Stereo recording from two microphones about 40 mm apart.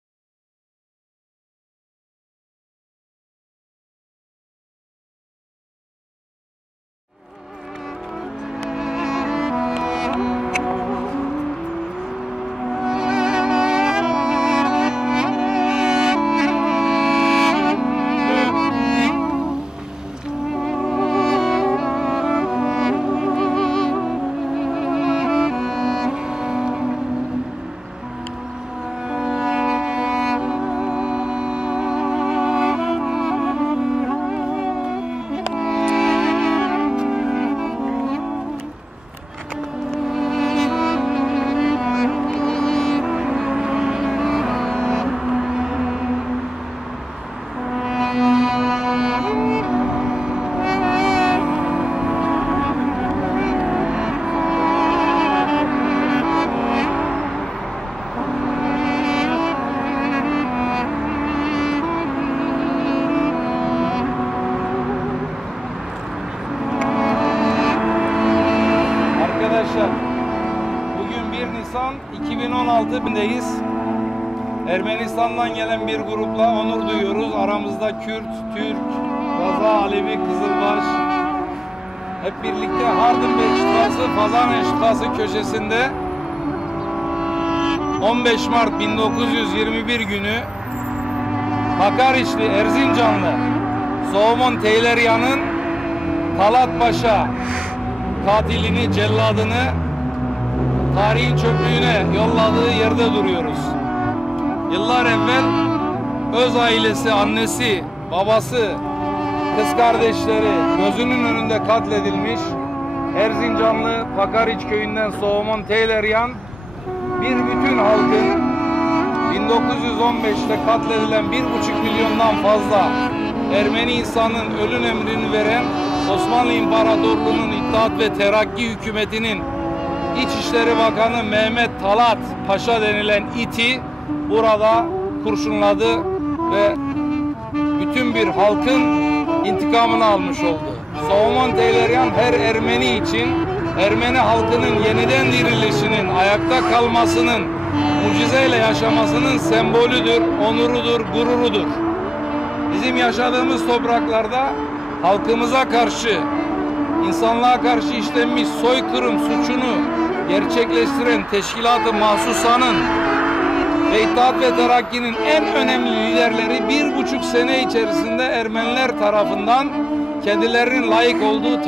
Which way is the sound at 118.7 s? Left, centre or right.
Left.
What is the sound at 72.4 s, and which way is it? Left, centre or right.
Speech, centre.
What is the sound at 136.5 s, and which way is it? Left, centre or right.
Music, centre.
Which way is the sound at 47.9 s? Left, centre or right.
Centre.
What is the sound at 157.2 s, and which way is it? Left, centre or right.
Speech, centre.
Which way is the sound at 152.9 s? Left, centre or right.
Centre.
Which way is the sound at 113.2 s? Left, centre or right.
Left.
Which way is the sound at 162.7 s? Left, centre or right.
Centre.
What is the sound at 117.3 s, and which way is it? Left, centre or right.
Speech, left.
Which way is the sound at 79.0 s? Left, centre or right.
Right.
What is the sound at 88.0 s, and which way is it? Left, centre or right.
Speech, centre.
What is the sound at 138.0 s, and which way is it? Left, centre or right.
Speech, centre.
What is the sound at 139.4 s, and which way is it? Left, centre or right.
Speech, centre.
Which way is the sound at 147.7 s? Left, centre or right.
Right.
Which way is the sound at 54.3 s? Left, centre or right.
Centre.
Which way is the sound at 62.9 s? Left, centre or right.
Centre.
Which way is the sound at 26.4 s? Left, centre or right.
Centre.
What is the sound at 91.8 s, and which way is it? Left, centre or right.
Speech, centre.